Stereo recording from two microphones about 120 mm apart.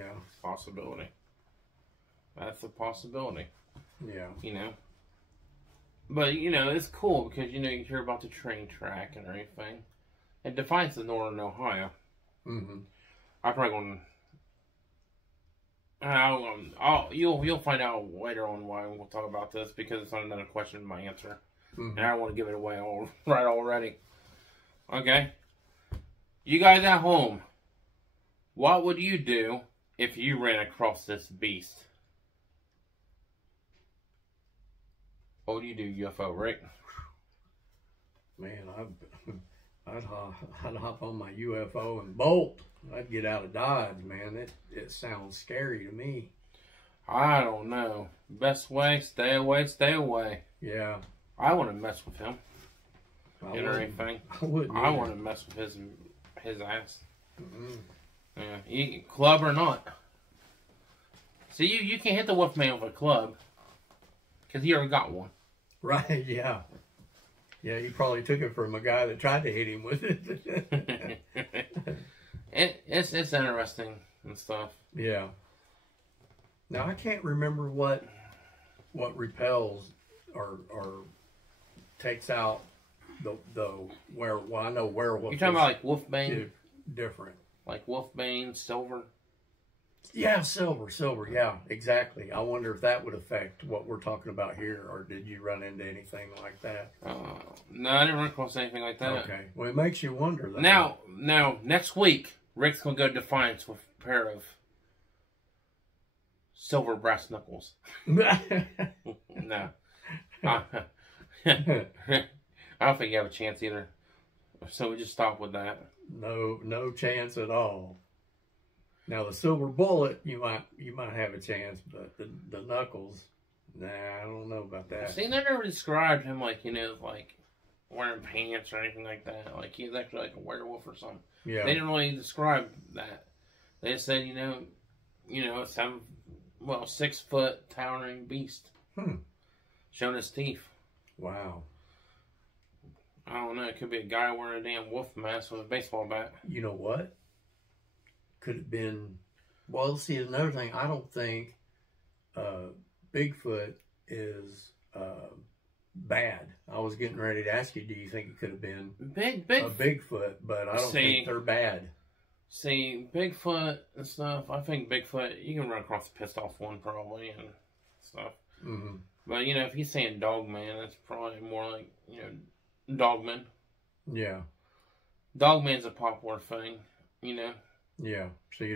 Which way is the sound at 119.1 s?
20° left (ahead or behind).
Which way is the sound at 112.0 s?
15° right (ahead or behind).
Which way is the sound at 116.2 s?
20° left (ahead or behind).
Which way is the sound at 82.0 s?
20° left (ahead or behind).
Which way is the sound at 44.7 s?
20° left (ahead or behind).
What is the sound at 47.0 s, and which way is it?
Speech, 15° right (ahead or behind).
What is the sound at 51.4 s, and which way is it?
Speech, 15° right (ahead or behind).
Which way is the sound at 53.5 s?
10° right (ahead or behind).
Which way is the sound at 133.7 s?
10° right (ahead or behind).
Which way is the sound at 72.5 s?
15° right (ahead or behind).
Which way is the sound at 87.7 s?
10° right (ahead or behind).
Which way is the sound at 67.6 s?
20° left (ahead or behind).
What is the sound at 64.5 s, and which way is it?
Speech, 10° right (ahead or behind).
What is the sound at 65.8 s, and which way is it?
Speech, 20° left (ahead or behind).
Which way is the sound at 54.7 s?
15° right (ahead or behind).